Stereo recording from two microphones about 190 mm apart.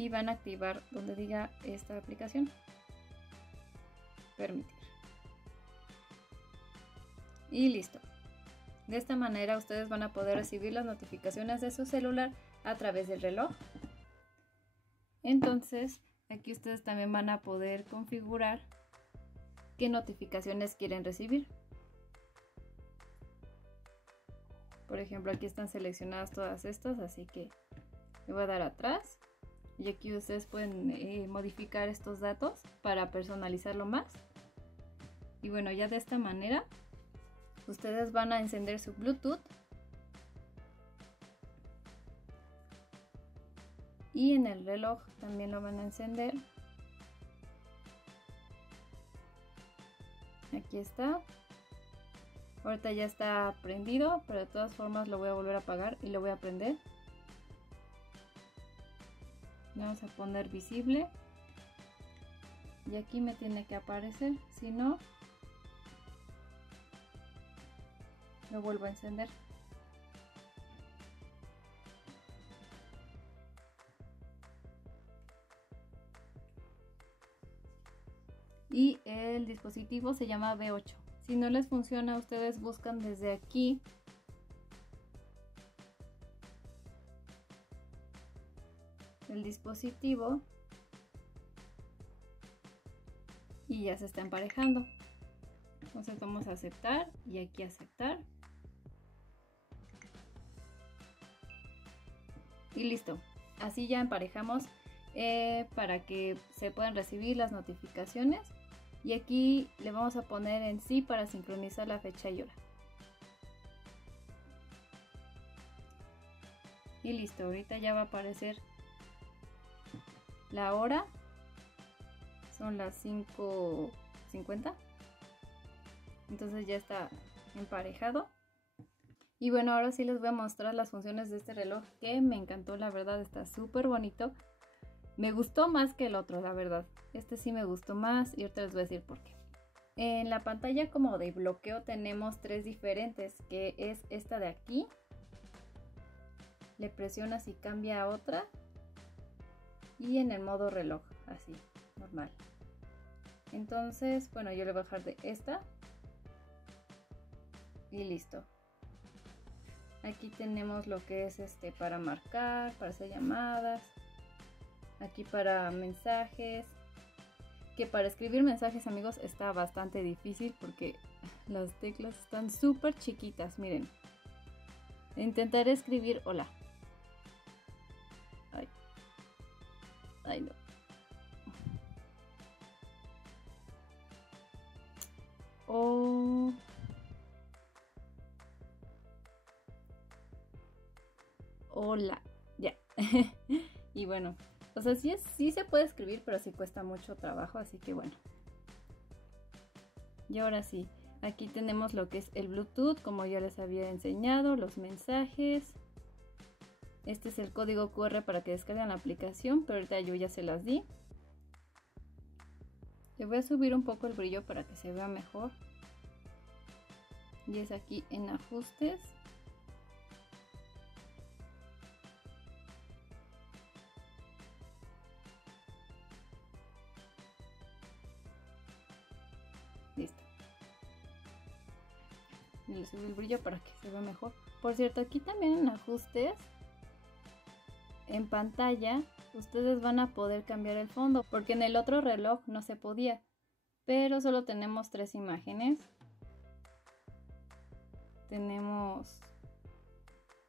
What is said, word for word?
y van a activar donde diga esta aplicación, permitir, y listo. De esta manera ustedes van a poder recibir las notificaciones de su celular a través del reloj. Entonces aquí ustedes también van a poder configurar qué notificaciones quieren recibir. Por ejemplo, aquí están seleccionadas todas estas, así que le voy a dar atrás. Y aquí ustedes pueden eh, modificar estos datos para personalizarlo más. Y bueno, ya de esta manera ustedes van a encender su Bluetooth. Y en el reloj también lo van a encender. Aquí está. Ahorita ya está prendido, pero de todas formas lo voy a volver a apagar y lo voy a prender. Vamos a poner visible. Y aquí me tiene que aparecer, si no, lo vuelvo a encender. Y el dispositivo se llama B ocho. Si no les funciona, ustedes buscan desde aquí el dispositivo y ya se está emparejando. Entonces vamos a aceptar y aquí aceptar. Y listo. Así ya emparejamos eh, para que se puedan recibir las notificaciones. Y aquí le vamos a poner en sí para sincronizar la fecha y hora. Y listo, ahorita ya va a aparecer la hora. Son las cinco cincuenta. Entonces ya está emparejado. Y bueno, ahora sí les voy a mostrar las funciones de este reloj que me encantó, la verdad está súper bonito. Me gustó más que el otro, la verdad. Este sí me gustó más y ahorita les voy a decir por qué. En la pantalla como de bloqueo tenemos tres diferentes, que es esta de aquí. Le presionas y cambia a otra. Y en el modo reloj, así, normal. Entonces, bueno, yo le voy a bajar de esta. Y listo. Aquí tenemos lo que es este para marcar, para hacer llamadas. Aquí para mensajes, que para escribir mensajes, amigos, está bastante difícil porque las teclas están súper chiquitas, miren. Intentaré escribir hola. Ay, ay no. Oh. Hola, ya. Y bueno. O sea, sí, es, sí se puede escribir, pero sí cuesta mucho trabajo, así que bueno. Y ahora sí, aquí tenemos lo que es el Bluetooth, como ya les había enseñado, los mensajes. Este es el código cu erre para que descarguen la aplicación, pero ahorita yo ya se las di. Le voy a subir un poco el brillo para que se vea mejor. Y es aquí en ajustes. Listo. Y le subo el brillo para que se vea mejor. Por cierto, aquí también en ajustes, en pantalla, ustedes van a poder cambiar el fondo, porque en el otro reloj no se podía, pero solo tenemos tres imágenes. Tenemos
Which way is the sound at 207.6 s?
30° left (ahead or behind).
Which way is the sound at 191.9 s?
25° left (ahead or behind).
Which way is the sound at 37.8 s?
10° left (ahead or behind).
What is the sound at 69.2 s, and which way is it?
Music, centre (ahead or behind).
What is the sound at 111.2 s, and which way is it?
A woman's voice, centre (ahead or behind).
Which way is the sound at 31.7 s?
15° left (ahead or behind).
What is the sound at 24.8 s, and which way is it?
Speech, 15° left (ahead or behind).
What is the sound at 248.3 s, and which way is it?
Speech, 30° left (ahead or behind).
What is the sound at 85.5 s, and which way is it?
Music, centre (ahead or behind).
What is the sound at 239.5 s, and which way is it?
Speech, 35° left (ahead or behind).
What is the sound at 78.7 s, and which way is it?
Music, centre (ahead or behind).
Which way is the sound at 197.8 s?
Centre (ahead or behind).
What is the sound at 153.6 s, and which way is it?
Speech, 15° left (ahead or behind).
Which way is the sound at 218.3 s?
Centre (ahead or behind).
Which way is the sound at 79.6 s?
20° left (ahead or behind).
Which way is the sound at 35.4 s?
40° left (ahead or behind).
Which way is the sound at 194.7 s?
25° left (ahead or behind).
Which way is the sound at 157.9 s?
15° left (ahead or behind).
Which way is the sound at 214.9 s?
Centre (ahead or behind).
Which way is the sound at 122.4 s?
5° left (ahead or behind).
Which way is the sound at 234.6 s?
30° left (ahead or behind).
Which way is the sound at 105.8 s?
35° left (ahead or behind).